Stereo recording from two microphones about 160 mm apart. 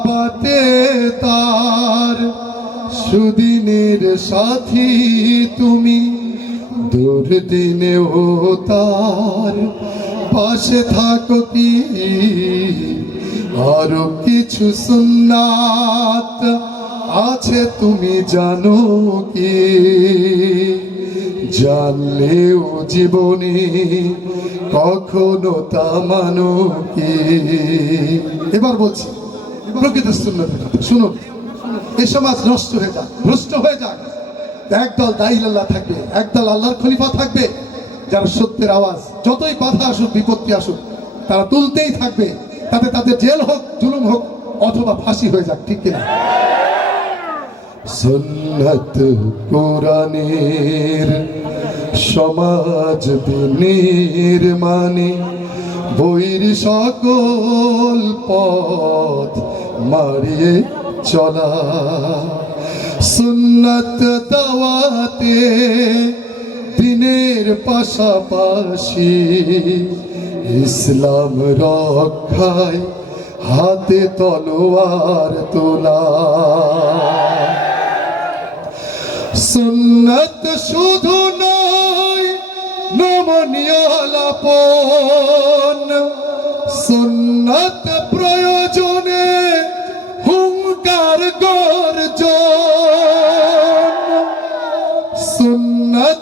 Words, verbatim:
পাতে তার সুদিনের সাথী তুমি, দুর্দিনেও তার পাশে থাকো কি আরো কিছু সুন্নাত আছে তুমি জানো কি? জানলেও জীবনে কখনো তা মানো কি? এবার বলছি প্রকৃত সুন্নতের কথা শুনুন। এই সমাজ নষ্ট হয়ে যাক, ভ্রষ্ট হয়ে যাক, একদল দাঈ-ইলাল্লাহ থাকবে, একদল আল্লাহর খলিফা থাকবে, যারা সত্যের আওয়াজ যতই বাধা আসুক বিপত্তি আসুক তারা তুলতেই থাকবে, তাতে তাদের জেল হোক জুলুম হোক অথবা ফাঁসি হয়ে যাক, ঠিক কিনা? সুন্নাত কোরআনের সমাজ দিনের মানে বইর সকল পথ মারিয়ে চলা, সুন্নাত দাওয়াতে দিনের পাশাপাশি ইসলাম রক্ষায় হাতে তলোয়ার তোলা। সুন্নাত শুধু নয় নমনীয় লাপন, সুন্নাত প্রয়োজনে হুঙ্কার গর্জন, সুন্নাত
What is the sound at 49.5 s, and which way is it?
A man's voice, 20° right (ahead or behind).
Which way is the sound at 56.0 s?
15° right (ahead or behind).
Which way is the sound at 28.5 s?
20° right (ahead or behind).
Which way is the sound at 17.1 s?
20° right (ahead or behind).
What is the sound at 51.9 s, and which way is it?
A man's voice, 15° right (ahead or behind).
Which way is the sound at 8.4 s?
20° right (ahead or behind).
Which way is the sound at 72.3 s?
20° right (ahead or behind).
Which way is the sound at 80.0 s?
20° right (ahead or behind).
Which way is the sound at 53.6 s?
20° right (ahead or behind).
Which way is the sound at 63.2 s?
15° right (ahead or behind).